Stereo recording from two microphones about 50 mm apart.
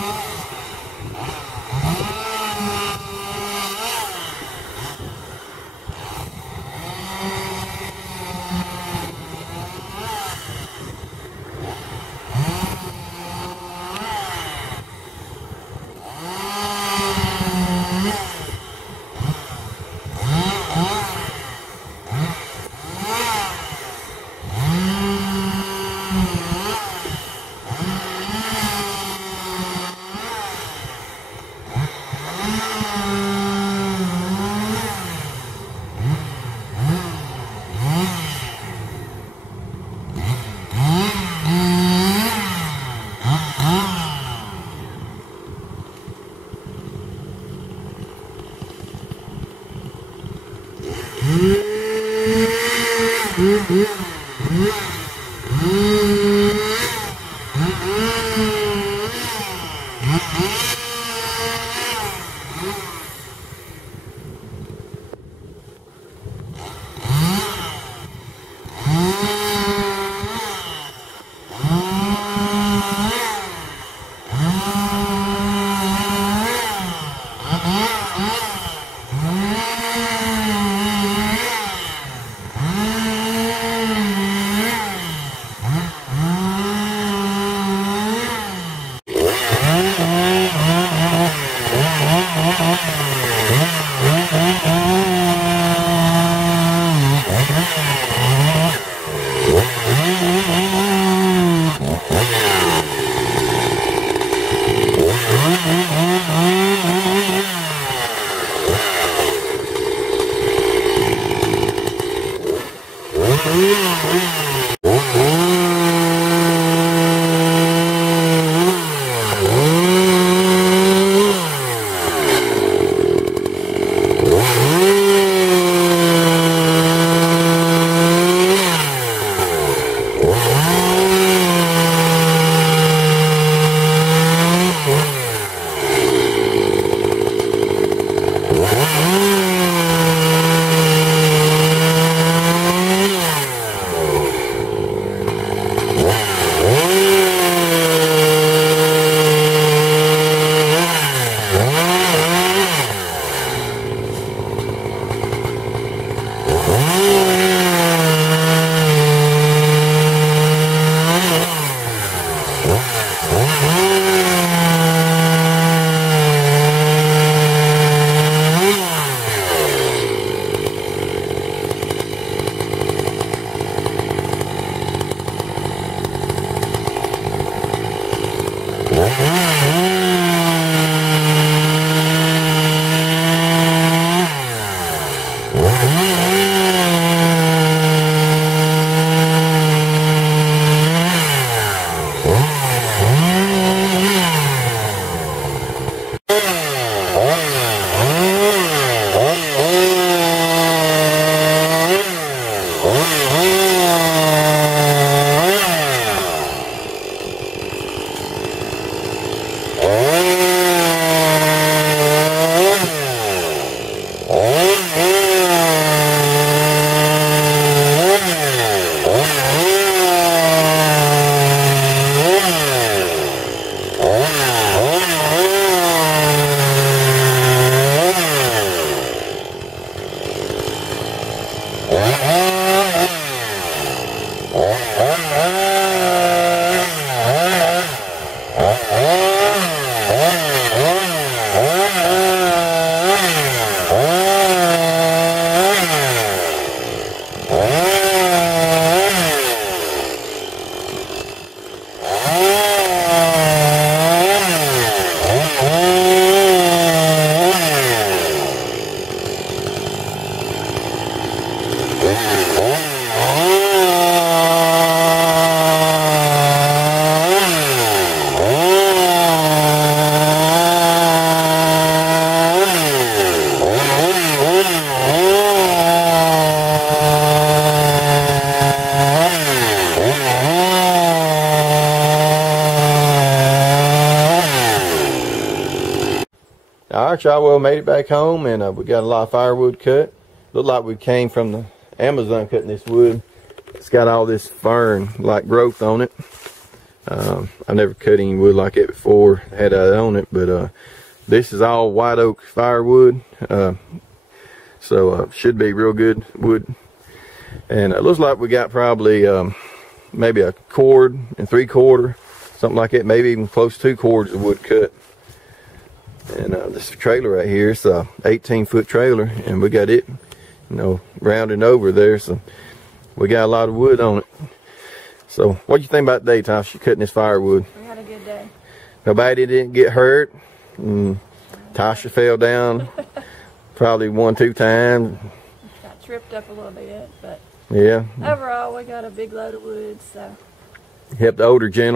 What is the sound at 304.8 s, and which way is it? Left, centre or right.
Speech, left.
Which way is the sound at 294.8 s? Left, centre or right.
Centre.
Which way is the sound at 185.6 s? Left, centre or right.
Centre.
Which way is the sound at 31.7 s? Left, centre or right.
Centre.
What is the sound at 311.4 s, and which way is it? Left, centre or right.
Speech, centre.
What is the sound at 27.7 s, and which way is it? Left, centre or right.
Vehicle, centre.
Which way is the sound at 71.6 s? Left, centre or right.
Centre.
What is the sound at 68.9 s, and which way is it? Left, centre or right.
Chainsaw, centre.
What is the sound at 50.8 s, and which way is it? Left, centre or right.
Vehicle, centre.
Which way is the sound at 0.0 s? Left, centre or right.
Centre.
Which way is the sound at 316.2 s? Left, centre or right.
Centre.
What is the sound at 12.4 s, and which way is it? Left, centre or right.
Vehicle, centre.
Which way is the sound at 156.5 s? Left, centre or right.
Centre.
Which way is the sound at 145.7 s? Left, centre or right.
Centre.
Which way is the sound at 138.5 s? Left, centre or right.
Centre.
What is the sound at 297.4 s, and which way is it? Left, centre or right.
Speech, centre.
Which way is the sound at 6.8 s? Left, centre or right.
Centre.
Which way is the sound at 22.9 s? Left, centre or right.
Centre.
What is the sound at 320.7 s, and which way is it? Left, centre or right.
Speech, left.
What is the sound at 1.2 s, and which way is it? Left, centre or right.
Vehicle, centre.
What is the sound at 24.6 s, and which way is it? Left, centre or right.
Blender, centre.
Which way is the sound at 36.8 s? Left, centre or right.
Centre.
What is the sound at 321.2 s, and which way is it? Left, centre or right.
Speech, centre.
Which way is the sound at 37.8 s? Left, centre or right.
Centre.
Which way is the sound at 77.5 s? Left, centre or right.
Centre.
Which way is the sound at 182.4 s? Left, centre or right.
Centre.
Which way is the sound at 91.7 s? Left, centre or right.
Centre.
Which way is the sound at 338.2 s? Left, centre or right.
Centre.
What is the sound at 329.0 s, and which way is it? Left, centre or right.
Speech, left.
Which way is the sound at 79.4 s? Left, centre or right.
Centre.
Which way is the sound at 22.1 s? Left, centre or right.
Centre.